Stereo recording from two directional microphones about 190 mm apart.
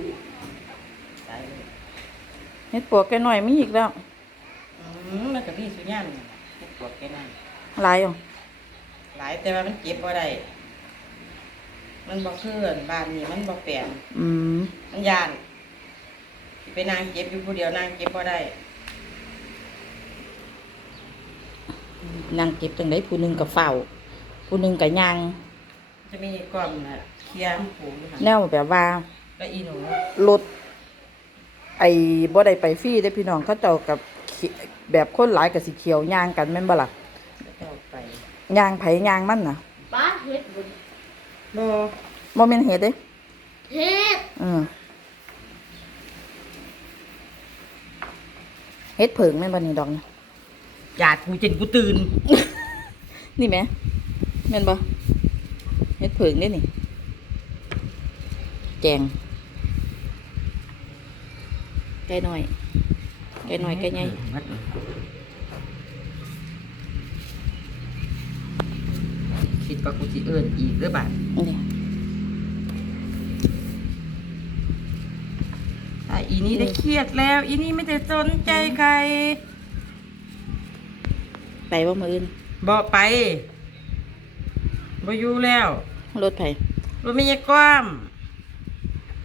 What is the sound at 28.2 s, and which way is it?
A woman's voice, 15° left (ahead or behind).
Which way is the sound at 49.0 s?
15° left (ahead or behind).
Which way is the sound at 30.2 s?
15° left (ahead or behind).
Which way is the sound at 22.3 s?
25° left (ahead or behind).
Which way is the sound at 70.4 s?
Centre (ahead or behind).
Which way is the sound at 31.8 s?
10° left (ahead or behind).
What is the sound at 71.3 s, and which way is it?
Music, 20° left (ahead or behind).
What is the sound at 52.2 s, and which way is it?
Dog, 20° left (ahead or behind).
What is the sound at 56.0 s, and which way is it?
A woman's voice, 15° left (ahead or behind).